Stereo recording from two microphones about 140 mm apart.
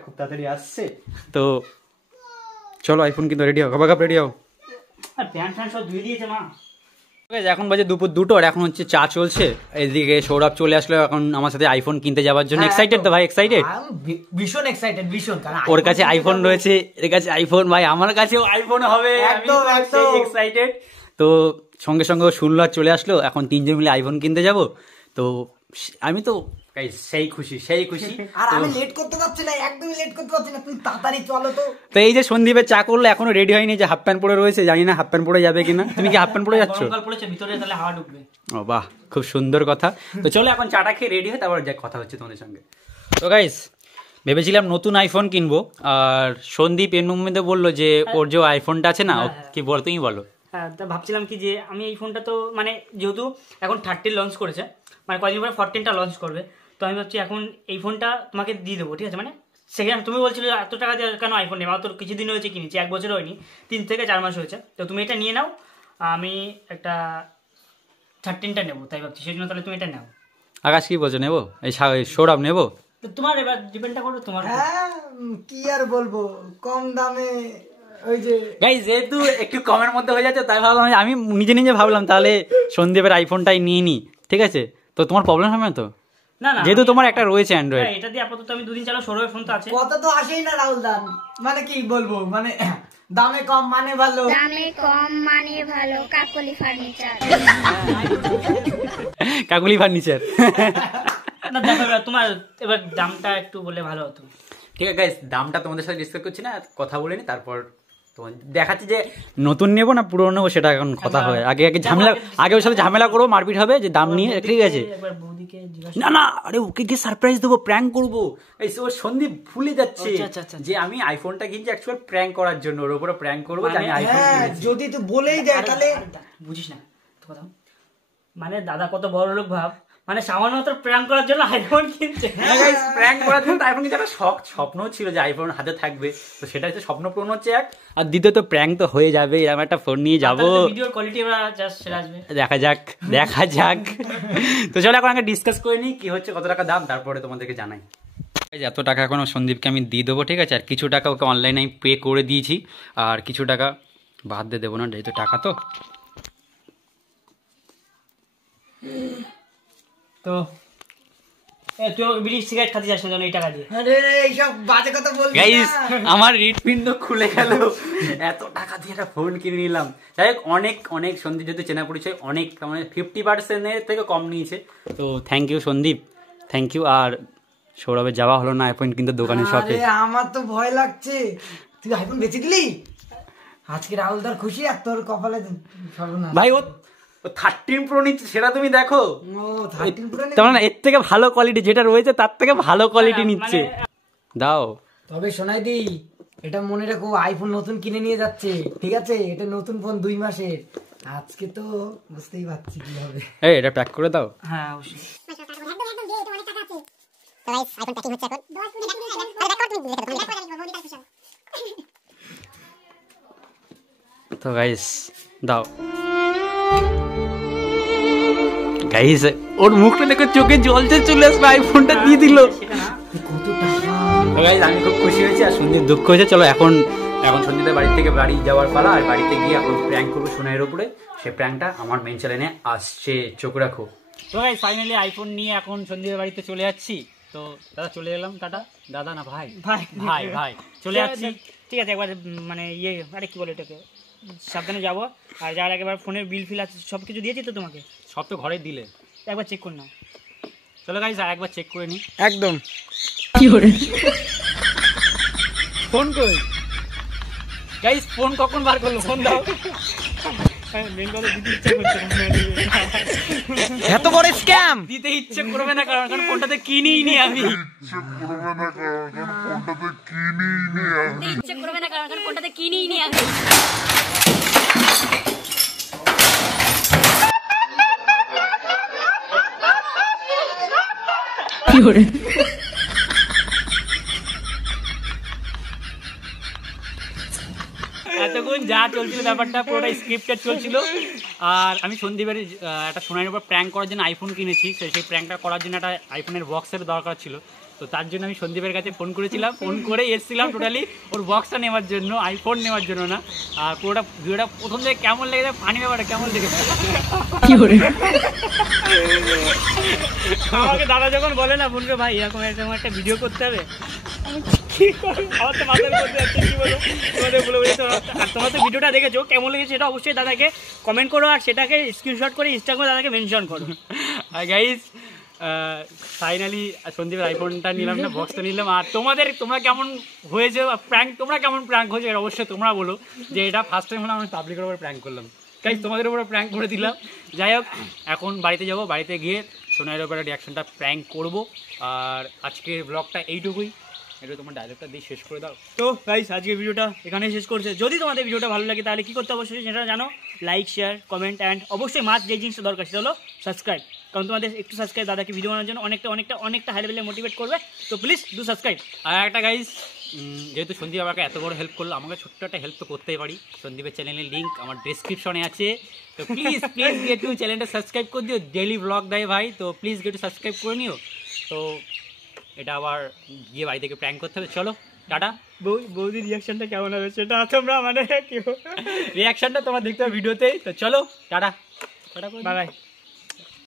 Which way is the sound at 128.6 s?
15° right (ahead or behind).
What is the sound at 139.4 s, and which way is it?
Speech, 10° right (ahead or behind).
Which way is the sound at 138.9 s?
25° right (ahead or behind).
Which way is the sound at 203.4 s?
Centre (ahead or behind).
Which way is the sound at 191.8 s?
15° right (ahead or behind).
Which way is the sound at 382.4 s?
15° right (ahead or behind).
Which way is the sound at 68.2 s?
Centre (ahead or behind).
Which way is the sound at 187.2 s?
5° right (ahead or behind).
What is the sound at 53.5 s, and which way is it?
Speech, 5° left (ahead or behind).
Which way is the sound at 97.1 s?
Centre (ahead or behind).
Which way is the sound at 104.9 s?
10° right (ahead or behind).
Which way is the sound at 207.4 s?
Centre (ahead or behind).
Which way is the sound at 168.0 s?
10° right (ahead or behind).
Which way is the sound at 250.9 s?
Centre (ahead or behind).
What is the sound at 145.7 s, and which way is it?
Speech, 10° right (ahead or behind).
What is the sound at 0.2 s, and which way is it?
Speech, 5° right (ahead or behind).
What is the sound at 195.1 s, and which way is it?
Speech, 40° right (ahead or behind).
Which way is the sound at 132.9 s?
5° right (ahead or behind).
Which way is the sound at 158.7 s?
80° right.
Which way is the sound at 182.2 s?
80° left.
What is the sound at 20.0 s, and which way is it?
Speech, 5° right (ahead or behind).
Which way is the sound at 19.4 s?
20° left (ahead or behind).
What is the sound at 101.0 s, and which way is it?
Speech, centre (ahead or behind).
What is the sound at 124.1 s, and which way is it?
Speech, 70° left (ahead or behind).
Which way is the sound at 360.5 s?
5° right (ahead or behind).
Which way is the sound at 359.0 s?
5° right (ahead or behind).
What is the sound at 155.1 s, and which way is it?
Speech, centre (ahead or behind).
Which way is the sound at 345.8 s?
20° right (ahead or behind).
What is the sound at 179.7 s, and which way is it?
Speech, 5° left (ahead or behind).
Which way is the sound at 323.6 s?
Centre (ahead or behind).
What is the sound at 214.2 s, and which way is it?
Speech, centre (ahead or behind).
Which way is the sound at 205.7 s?
30° right (ahead or behind).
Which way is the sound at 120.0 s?
5° right (ahead or behind).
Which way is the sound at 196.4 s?
5° right (ahead or behind).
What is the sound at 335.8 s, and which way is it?
Speech, 5° right (ahead or behind).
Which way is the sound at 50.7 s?
20° right (ahead or behind).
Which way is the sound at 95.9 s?
85° right.